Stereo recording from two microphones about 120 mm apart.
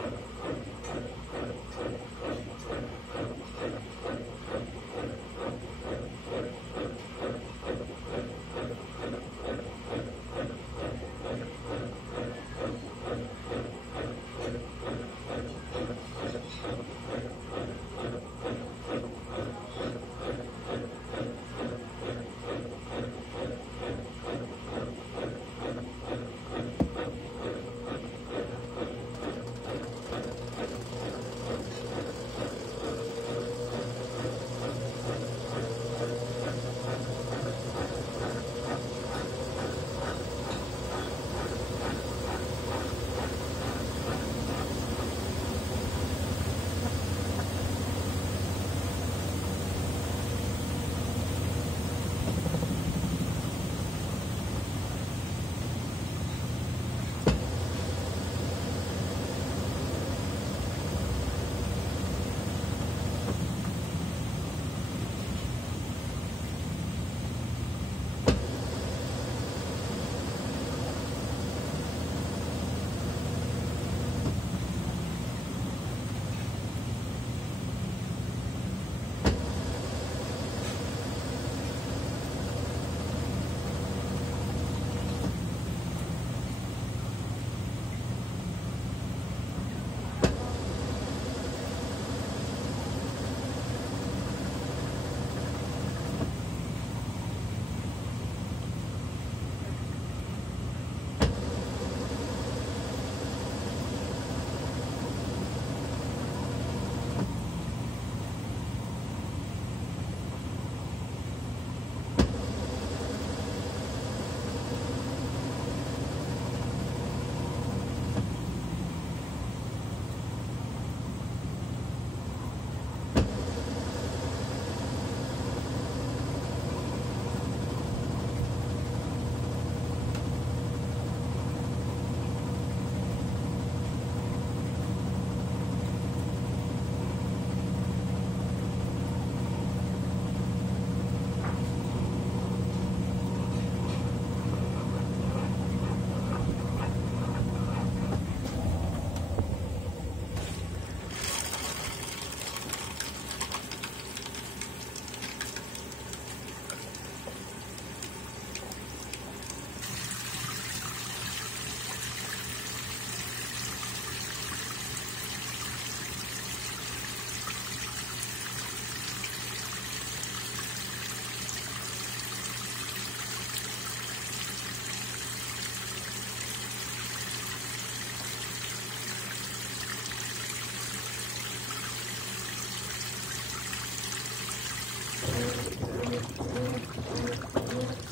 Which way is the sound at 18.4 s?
25° left (ahead or behind).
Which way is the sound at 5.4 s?
20° left (ahead or behind).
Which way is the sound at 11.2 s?
25° left (ahead or behind).